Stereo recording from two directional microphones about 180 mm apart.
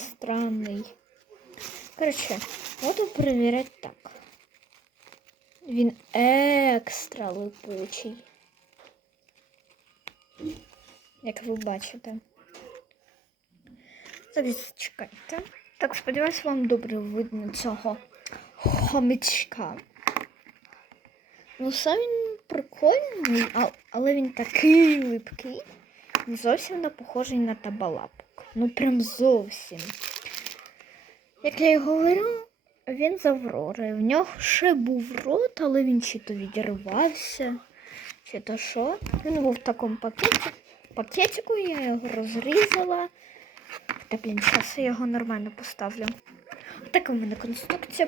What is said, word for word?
странный. Короче, буду проверять так. Він екстра липучий. Як ви бачите. Зараз чекайте. Так, сподіваюсь, вам добре видно цього хомячка. Ну, сам він прикольний, але він такий липкий. Зовсім не похожий на табалапок. Ну, прям зовсім. Як я й говорю, він з Аврори. В нього ще був рот, але він чи то відірвався, чи то що. Він був в такому пакеті. пакетику, я його розрізала. Та, блін, зараз я його нормально поставлю. Така в мене конструкція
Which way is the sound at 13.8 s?
90° left.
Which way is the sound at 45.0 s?
30° left (ahead or behind).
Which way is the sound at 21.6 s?
30° left (ahead or behind).